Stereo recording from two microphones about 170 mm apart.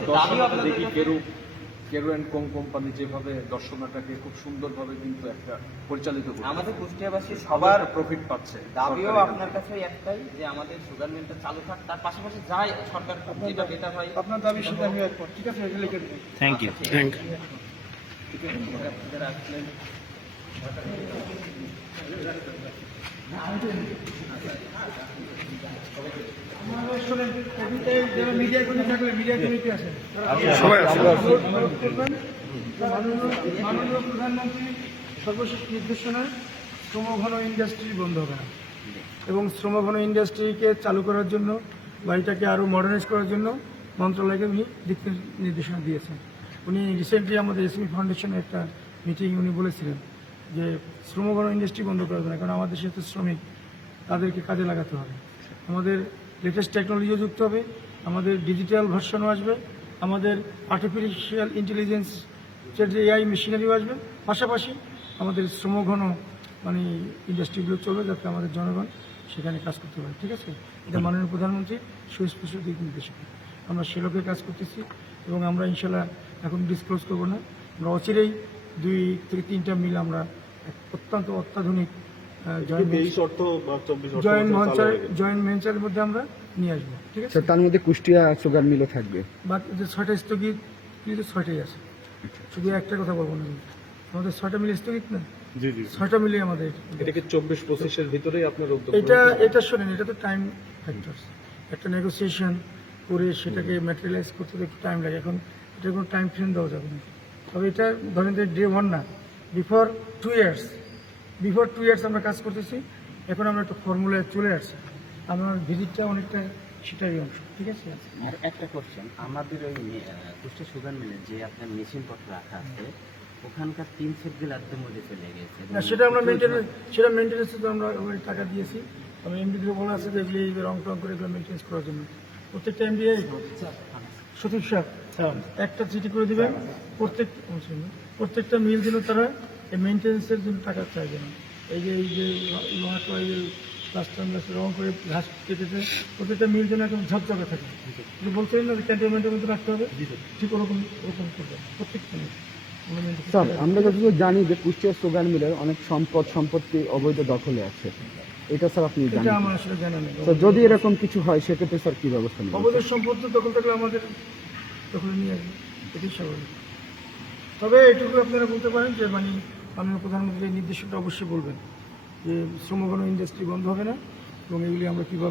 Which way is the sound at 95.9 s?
Centre (ahead or behind).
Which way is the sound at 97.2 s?
45° left (ahead or behind).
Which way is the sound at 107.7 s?
Centre (ahead or behind).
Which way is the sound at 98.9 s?
5° right (ahead or behind).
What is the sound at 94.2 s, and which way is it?
A man's voice, 5° right (ahead or behind).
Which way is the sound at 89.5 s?
Centre (ahead or behind).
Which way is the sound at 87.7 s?
55° left (ahead or behind).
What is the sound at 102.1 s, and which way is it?
A man's voice, 5° right (ahead or behind).